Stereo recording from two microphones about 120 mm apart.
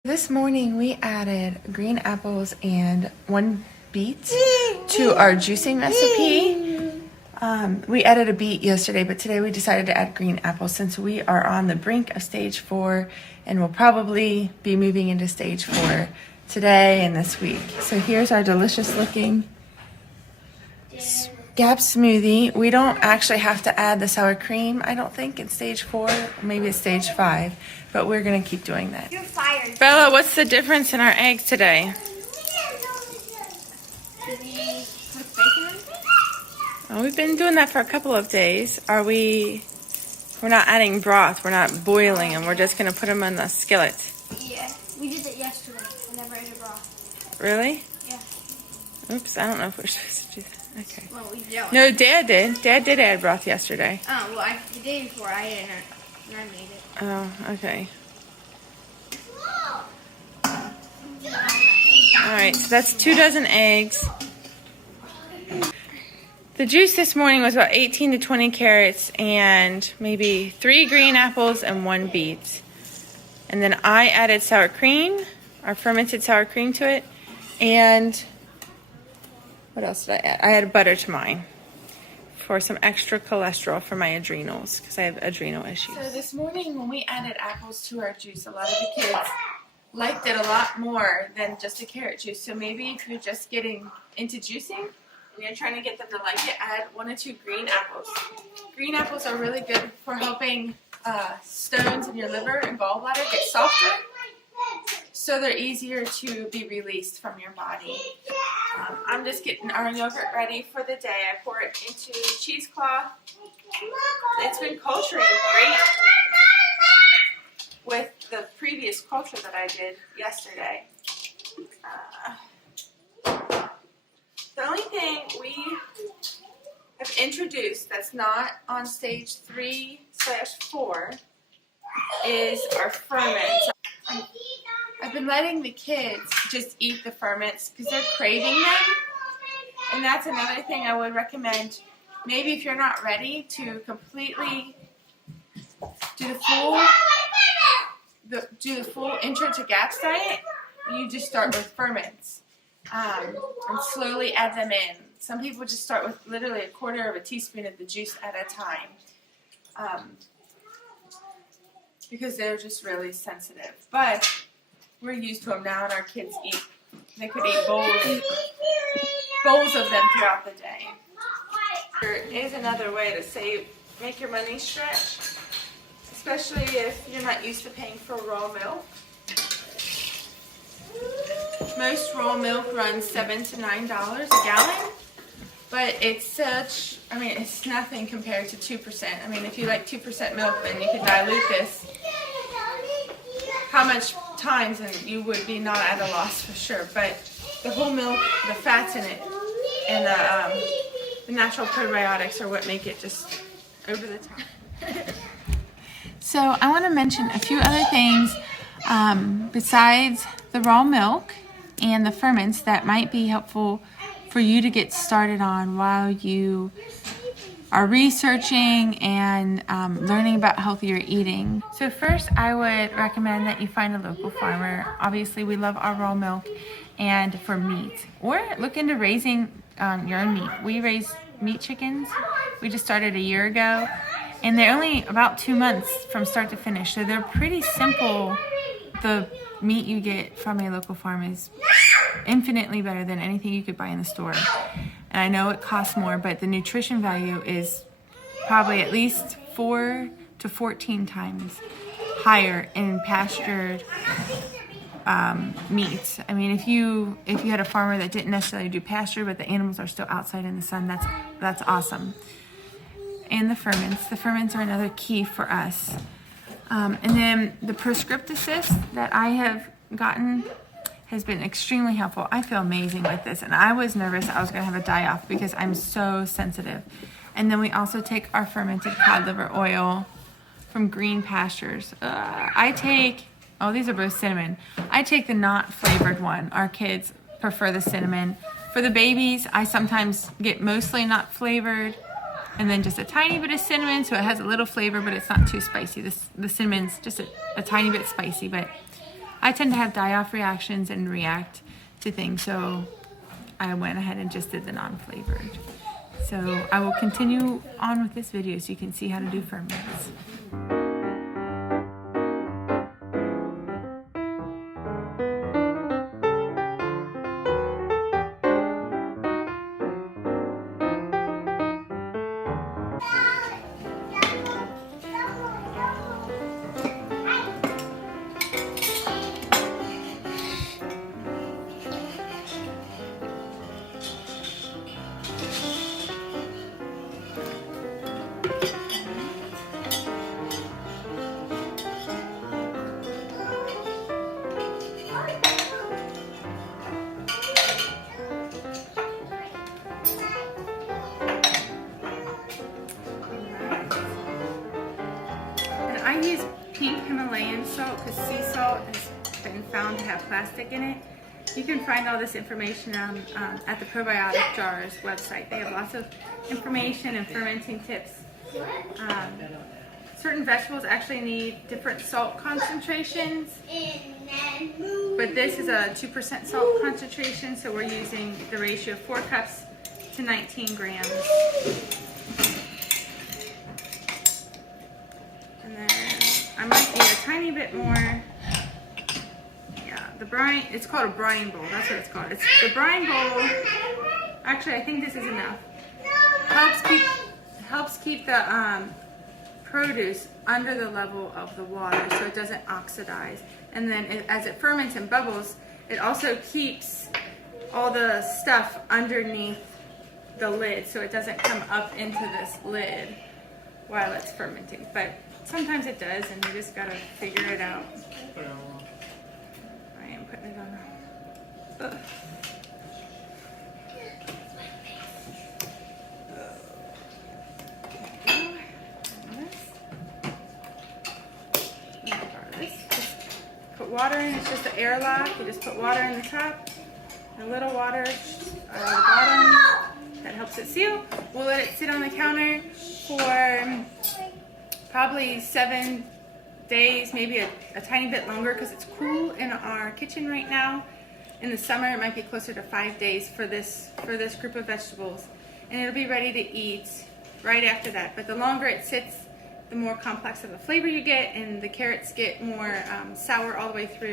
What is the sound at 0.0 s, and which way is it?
Speech, 5° right (ahead or behind).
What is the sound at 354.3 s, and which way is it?
Music, centre (ahead or behind).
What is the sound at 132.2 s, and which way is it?
A woman's voice, 5° left (ahead or behind).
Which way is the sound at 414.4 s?
5° left (ahead or behind).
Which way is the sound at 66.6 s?
10° right (ahead or behind).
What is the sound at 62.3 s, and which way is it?
A woman's voice, 15° right (ahead or behind).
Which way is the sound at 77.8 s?
25° right (ahead or behind).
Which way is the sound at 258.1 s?
20° left (ahead or behind).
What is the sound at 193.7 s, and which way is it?
Speech, 5° left (ahead or behind).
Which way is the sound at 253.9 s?
15° left (ahead or behind).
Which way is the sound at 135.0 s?
5° left (ahead or behind).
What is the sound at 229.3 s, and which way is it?
A woman's voice, 10° right (ahead or behind).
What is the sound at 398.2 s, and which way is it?
A woman's voice, 20° left (ahead or behind).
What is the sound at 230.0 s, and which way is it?
A woman's voice, 5° left (ahead or behind).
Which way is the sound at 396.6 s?
25° left (ahead or behind).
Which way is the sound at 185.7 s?
5° left (ahead or behind).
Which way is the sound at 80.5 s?
20° right (ahead or behind).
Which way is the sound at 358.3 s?
10° left (ahead or behind).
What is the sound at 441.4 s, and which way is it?
A woman's voice, 20° left (ahead or behind).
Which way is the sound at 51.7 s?
15° right (ahead or behind).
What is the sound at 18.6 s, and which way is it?
A woman's voice, 40° right (ahead or behind).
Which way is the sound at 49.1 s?
15° right (ahead or behind).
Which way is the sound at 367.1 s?
5° left (ahead or behind).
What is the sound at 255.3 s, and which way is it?
Speech, 10° left (ahead or behind).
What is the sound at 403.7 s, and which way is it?
A woman's voice, 25° left (ahead or behind).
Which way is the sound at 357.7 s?
5° right (ahead or behind).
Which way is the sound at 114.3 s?
5° right (ahead or behind).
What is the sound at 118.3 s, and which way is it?
A woman's voice, 10° right (ahead or behind).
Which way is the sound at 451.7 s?
20° left (ahead or behind).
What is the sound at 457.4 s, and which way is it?
A woman's voice, 20° left (ahead or behind).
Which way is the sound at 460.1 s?
20° left (ahead or behind).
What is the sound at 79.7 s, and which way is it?
Speech, 40° right (ahead or behind).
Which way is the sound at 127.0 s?
10° right (ahead or behind).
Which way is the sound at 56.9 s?
15° right (ahead or behind).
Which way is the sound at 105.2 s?
5° left (ahead or behind).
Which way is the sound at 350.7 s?
5° right (ahead or behind).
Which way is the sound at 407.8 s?
15° left (ahead or behind).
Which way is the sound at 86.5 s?
5° left (ahead or behind).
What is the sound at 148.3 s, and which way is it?
Speech, 5° left (ahead or behind).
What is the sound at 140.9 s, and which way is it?
Speech, centre (ahead or behind).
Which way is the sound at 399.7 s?
20° left (ahead or behind).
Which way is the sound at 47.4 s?
15° right (ahead or behind).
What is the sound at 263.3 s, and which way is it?
Speech, centre (ahead or behind).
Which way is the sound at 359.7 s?
10° left (ahead or behind).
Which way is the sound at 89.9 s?
5° left (ahead or behind).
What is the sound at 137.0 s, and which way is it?
A woman's voice, centre (ahead or behind).